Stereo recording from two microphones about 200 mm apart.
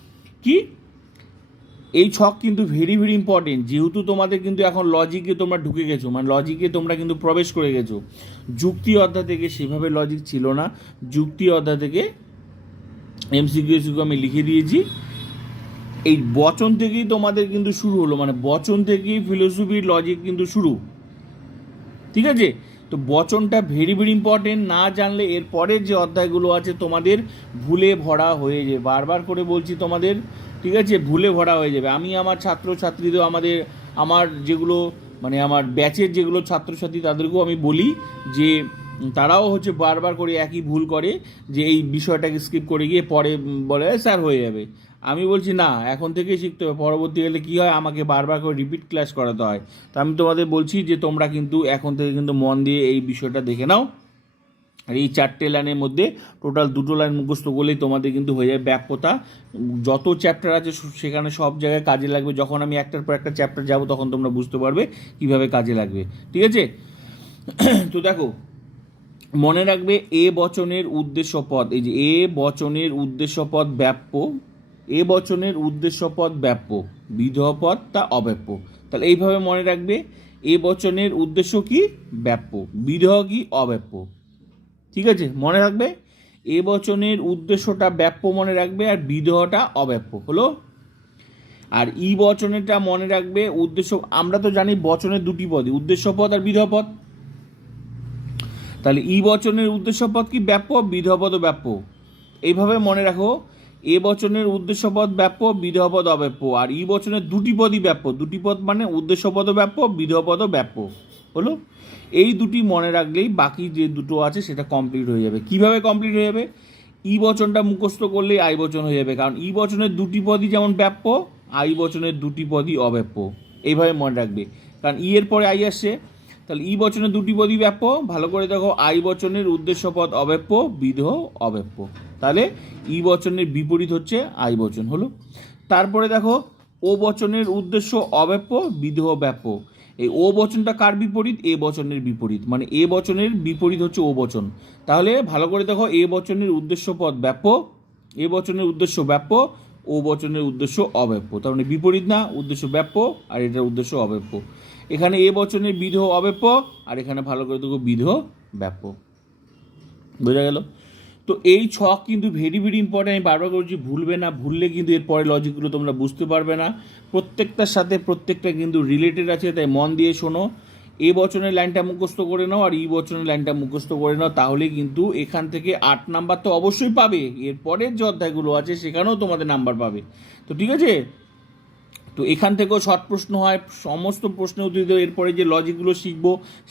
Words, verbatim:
কি এই ছক কিন্তু ভেরি ভেরি ইম্পর্টেন্ট, যেহেতু তোমাদের কিন্তু এখন লজিকে তোমরা ঢুকে গেছো, মানে লজিকে তোমরা কিন্তু প্রবেশ করে গেছো। যুক্তি অধ্যায় থেকে সেভাবে লজিক ছিল না, যুক্তি অধ্যায় থেকে এমসিকিউ আমি লিখে দিয়েছি। এই বচন থেকেই তোমাদের কিন্তু শুরু হলো, মানে বচন থেকেই ফিলোসফির লজিক কিন্তু শুরু, ঠিক আছে? তো বচনটা ভেরি ভেরি ইম্পর্টেন্ট, না জানলে এর পরের যে অধ্যায়গুলো আছে তোমাদের ভুলে ভরা হয়ে যাবে। বারবার করে বলছি তোমাদের, ঠিক আছে, ভুলে ভরা হয়ে যাবে। আমি আমার ছাত্রছাত্রীদের, আমাদের আমার যেগুলো মানে আমার ব্যাচের যেগুলো ছাত্রছাত্রী তাদেরকেও আমি বলি যে তারাও হচ্ছে বারবার করে একই ভুল করে, যে এই বিষয়টাকে স্কিপ করে গিয়ে পরে বলে স্যার হয়ে যাবে। আমি বলছি না, এখন থেকেই শিখতে হবে। পরবর্তীকালে কী হয়, আমাকে বারবার করে রিপিট ক্লাস করাতে হয়। তো আমি তোমাদের বলছি যে তোমরা কিন্তু এখন থেকে কিন্তু মন দিয়ে এই বিষয়টা দেখে নাও। আর এই চারটে লাইনের মধ্যে টোটাল দুটো লাইন মুখস্থ করলেই তোমাদের কিন্তু হয়ে যায় ব্যাপ্যতা। যত চ্যাপ্টার আছে সেখানে সব জায়গায় কাজে লাগবে। যখন আমি একটার পর একটা চ্যাপ্টার যাব তখন তোমরা বুঝতে পারবে কীভাবে কাজে লাগবে, ঠিক আছে? তো দেখো, মনে রাখবে এ বচনের উদ্দেশ্য পদ, এই যে এ বচনের উদ্দেশ্য পদ ব্যাপ্য, এ বচনের উদ্দেশ্য পদ ব্যাপ্য, বিধেয় পদ তা অব্যাপ্য। তাহলে এইভাবে মনে রাখবে, এ বচনের উদ্দেশ্য কি? ব্যাপ্য, বিধেয় কি? অব্যাপ্য, ঠিক আছে? মনে রাখবে এ বচনের উদ্দেশ্যটা ব্যাপ্য মনে রাখবে, আর বিধেয়টা অব্যাপ্য হলো। আর ই বচনেরটা মনে রাখবে উদ্দেশ্য, আমরা তো জানি বচনের দুটি পদই, উদ্দেশ্য পদ আর বিধেয় পদ। তাহলে ই বচনের উদ্দেশ্য পদ কি? ব্যাপ্য, বিধেয় পদ ব্যাপ্য। এইভাবে মনে রাখো, এ বচনের উদ্দেশ্য পদ ব্যাপ্য, বিধেয় পদ অব্যাপ্য। আর ই বচনের দুটি পদই ব্যাপ্য, দুটি পদ মানে উদ্দেশ্য পদ ব্যাপ্য, বিধেয় পদ ব্যাপ্য হলো। এই দুটি মনে রাখলেই বাকি যে দুটো আছে সেটা কমপ্লিট হয়ে যাবে। কিভাবে কমপ্লিট হয়ে যাবে? ই বচনটা মুখস্থ করলেই আই বচন হয়ে যাবে, কারণ ই বচনের দুটি পদই যেমন ব্যাপ্য, আই বচনের দুটি পদই অব্যাপ্য। এইভাবে মনে রাখবে, কারণ ই এর পরে আই আসছে। তাহলে ই বচনের দুটি পদই ব্যাপ্য, ভালো করে দেখো, আই বচনের উদ্দেশ্য পদ অব্যাপ্য, বিধেয় অব্যাপ্য। তাহলে ই বচনের বিপরীত হচ্ছে আই বচন হলো। তারপরে দেখো, ও বচনের উদ্দেশ্য অব্যাপ্য, বিধেয় ব্যাপ্য। এই ও বচনটা কার বিপরীত? এ বচনের বিপরীত, মানে এ বচনের বিপরীত হচ্ছে ও বচন। তাহলে ভালো করে দেখো, এ বচনের উদ্দেশ্য পদ ব্যাপ্য, এ বচনের উদ্দেশ্য ব্যাপ্য, ও বচনের উদ্দেশ্য অব্যাপ্য। তার মানে বিপরীত না, উদ্দেশ্য ব্যাপ্য আর এটার উদ্দেশ্য অব্যাপ্য। এখানে এ বচনের বিধেয় অব্যাপ্য, আর এখানে ভালো করে দেখো বিধেয় ব্যাপ্য। বোঝা গেল? তো এই ছক কিন্তু ভেরি ভেরি ইম্পর্টেন্ট। আমি বারবার করছি, ভুলবে না, ভুললে কিন্তু এর পরে লজিকগুলো তোমরা বুঝতে পারবে না। প্রত্যেকটার সাথে প্রত্যেকটা কিন্তু রিলেটেড আছে, তাই মন দিয়ে শোনো। এ বচনের লাইনটা মুখস্থ করে নাও, আর ই বচনের লাইনটা মুখস্থ করে নাও, তাহলে কিন্তু এখান থেকে আট নাম্বার তো অবশ্যই পাবে। এর পরের যে অধ্যায়গুলো আছে সেখানেও তোমাদের নাম্বার পাবে। তো ঠিক আছে, তো এখান থেকেও শর্ট প্রশ্ন হয়, সমস্ত প্রশ্নের উত্তর এরপরে যে লজিকগুলো শিখবো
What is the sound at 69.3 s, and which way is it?
Speech, 30° left (ahead or behind).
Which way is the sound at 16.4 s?
50° left (ahead or behind).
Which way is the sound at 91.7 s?
25° left (ahead or behind).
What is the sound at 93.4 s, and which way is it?
Speech, 25° left (ahead or behind).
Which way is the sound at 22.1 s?
25° left (ahead or behind).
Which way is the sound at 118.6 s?
55° left (ahead or behind).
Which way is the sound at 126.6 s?
55° left (ahead or behind).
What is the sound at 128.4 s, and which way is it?
A man's voice, 55° left (ahead or behind).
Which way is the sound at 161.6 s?
60° left (ahead or behind).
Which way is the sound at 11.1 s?
35° left (ahead or behind).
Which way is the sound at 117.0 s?
50° left (ahead or behind).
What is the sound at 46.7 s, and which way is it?
Speech, 25° left (ahead or behind).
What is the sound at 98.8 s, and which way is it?
Speech, 50° left (ahead or behind).